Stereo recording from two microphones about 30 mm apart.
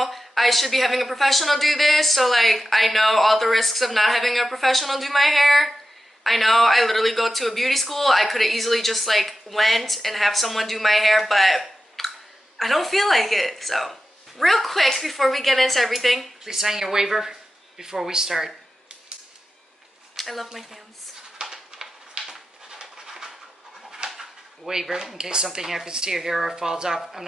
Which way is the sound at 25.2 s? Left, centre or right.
Right.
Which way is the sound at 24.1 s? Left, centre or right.
Centre.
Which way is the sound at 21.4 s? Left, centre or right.
Right.